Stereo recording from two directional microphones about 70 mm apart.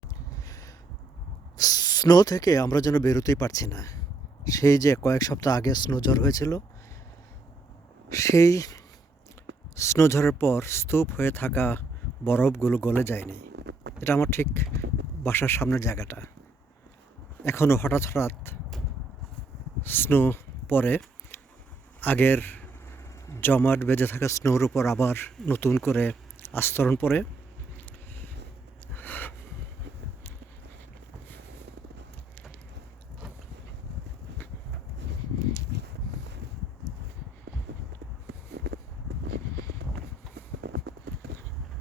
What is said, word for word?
Snow থেকে আমরা যেন বেরোতেই পারছি না। সেই যে কয়েক সপ্তাহ আগে স্নো ঝড় হয়েছিল, সেই স্নো ঝড়ের পর স্তূপ হয়ে থাকা বরফগুলো গলে যায়নি। এটা আমার ঠিক বাসার সামনের জায়গাটা। এখনও হঠাৎ হঠাৎ স্নো পরে, আগের জমাট বেঁধে থাকা স্নোর উপর আবার নতুন করে আস্তরণ পড়ে।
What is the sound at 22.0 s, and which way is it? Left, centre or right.
Speech, left.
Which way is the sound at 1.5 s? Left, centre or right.
Left.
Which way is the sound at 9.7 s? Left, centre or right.
Left.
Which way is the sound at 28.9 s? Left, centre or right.
Left.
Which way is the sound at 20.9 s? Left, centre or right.
Left.